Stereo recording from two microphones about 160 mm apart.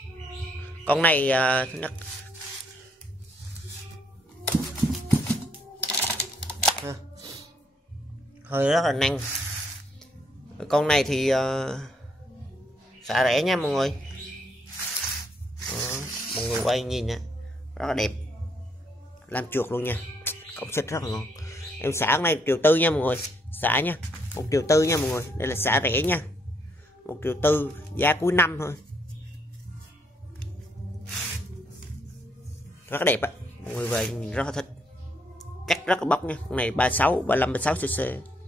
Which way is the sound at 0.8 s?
10° left (ahead or behind).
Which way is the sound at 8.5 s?
10° right (ahead or behind).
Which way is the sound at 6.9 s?
20° right (ahead or behind).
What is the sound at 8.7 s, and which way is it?
Speech, centre (ahead or behind).